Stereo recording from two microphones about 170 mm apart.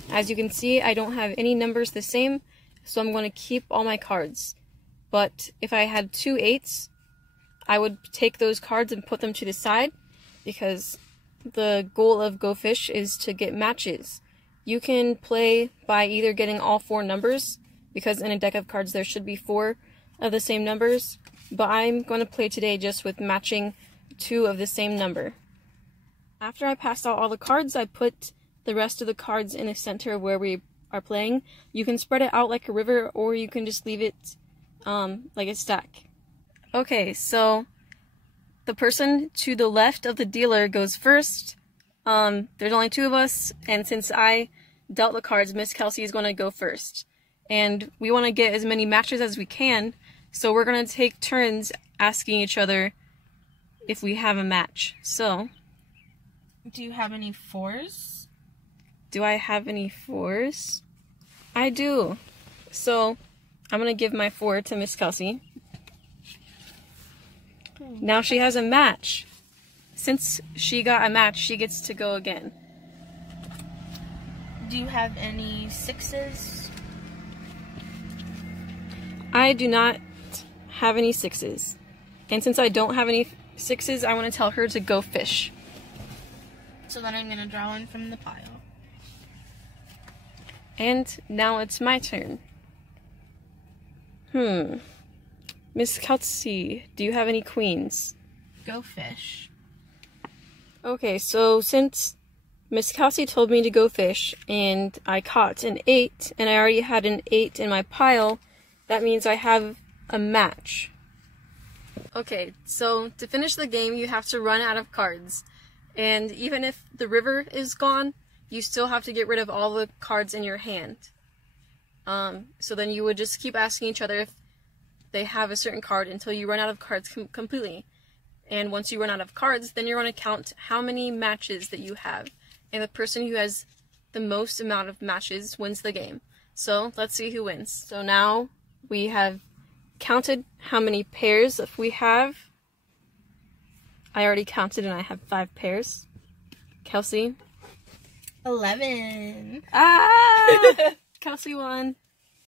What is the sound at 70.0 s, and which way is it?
A woman's voice, 5° left (ahead or behind).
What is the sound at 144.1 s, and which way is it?
Speech, centre (ahead or behind).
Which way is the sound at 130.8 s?
15° right (ahead or behind).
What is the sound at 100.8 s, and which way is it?
Speech, centre (ahead or behind).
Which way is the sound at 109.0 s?
5° right (ahead or behind).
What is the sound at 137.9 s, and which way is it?
Speech, 5° left (ahead or behind).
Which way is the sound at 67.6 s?
5° right (ahead or behind).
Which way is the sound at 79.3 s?
Centre (ahead or behind).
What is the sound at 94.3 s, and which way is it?
Speech, 5° left (ahead or behind).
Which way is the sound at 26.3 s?
5° left (ahead or behind).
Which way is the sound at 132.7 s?
15° right (ahead or behind).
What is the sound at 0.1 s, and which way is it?
Speech, centre (ahead or behind).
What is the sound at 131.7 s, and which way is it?
Speech, 5° right (ahead or behind).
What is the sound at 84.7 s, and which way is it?
Speech, centre (ahead or behind).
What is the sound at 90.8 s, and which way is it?
Speech, 5° left (ahead or behind).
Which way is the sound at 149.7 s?
20° left (ahead or behind).